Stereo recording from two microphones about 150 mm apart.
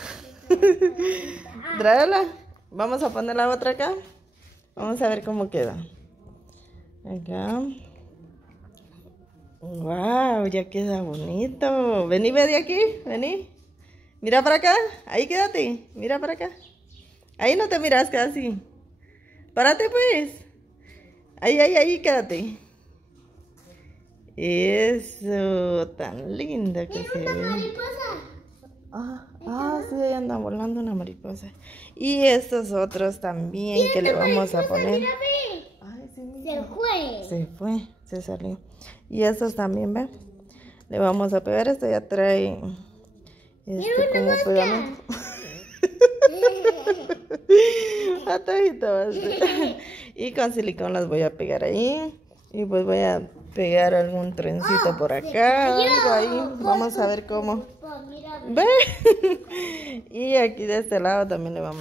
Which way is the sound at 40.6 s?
10° left (ahead or behind).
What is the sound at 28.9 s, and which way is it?
Speech, 15° right (ahead or behind).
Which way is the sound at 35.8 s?
20° left (ahead or behind).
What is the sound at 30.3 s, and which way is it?
A woman's voice, 10° left (ahead or behind).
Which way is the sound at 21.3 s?
10° left (ahead or behind).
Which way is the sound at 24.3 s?
10° left (ahead or behind).